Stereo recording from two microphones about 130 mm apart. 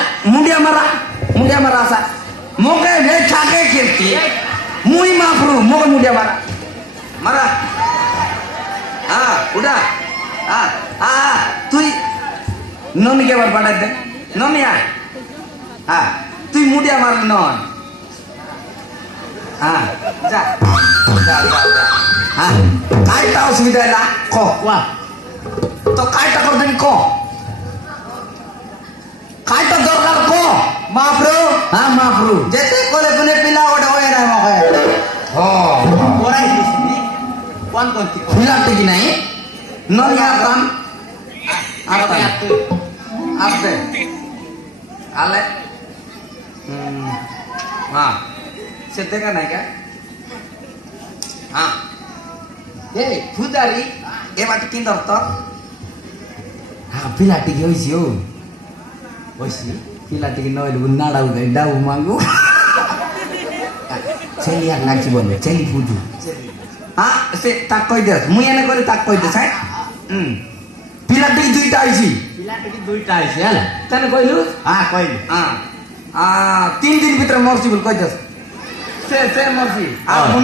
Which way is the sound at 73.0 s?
25° left (ahead or behind).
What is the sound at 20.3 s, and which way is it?
Speech, 25° left (ahead or behind).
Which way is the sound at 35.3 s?
30° left (ahead or behind).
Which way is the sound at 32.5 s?
30° left (ahead or behind).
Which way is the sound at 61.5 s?
25° left (ahead or behind).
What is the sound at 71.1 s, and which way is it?
A man's voice, 25° left (ahead or behind).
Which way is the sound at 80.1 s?
25° left (ahead or behind).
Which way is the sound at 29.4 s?
30° left (ahead or behind).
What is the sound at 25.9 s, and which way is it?
Music, 25° left (ahead or behind).